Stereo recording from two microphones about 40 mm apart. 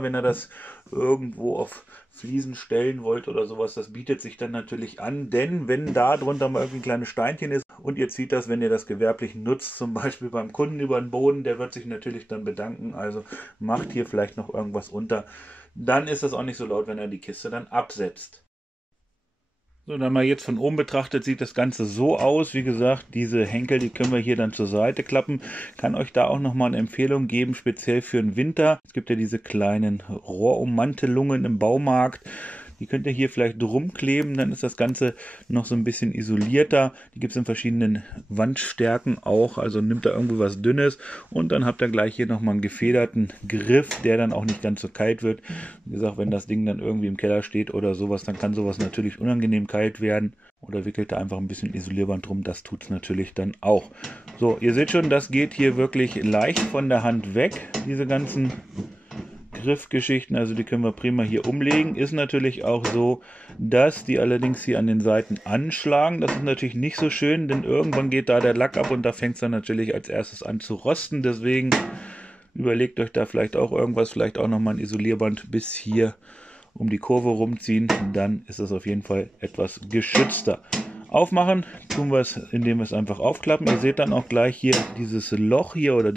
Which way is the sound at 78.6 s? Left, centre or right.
Left.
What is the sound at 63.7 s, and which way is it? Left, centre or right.
Speech, left.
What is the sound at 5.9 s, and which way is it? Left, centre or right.
Speech, left.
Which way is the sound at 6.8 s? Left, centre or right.
Left.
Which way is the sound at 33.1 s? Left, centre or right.
Left.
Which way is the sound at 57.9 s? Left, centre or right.
Left.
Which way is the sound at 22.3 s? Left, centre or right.
Left.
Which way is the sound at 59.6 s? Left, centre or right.
Left.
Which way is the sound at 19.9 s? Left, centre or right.
Centre.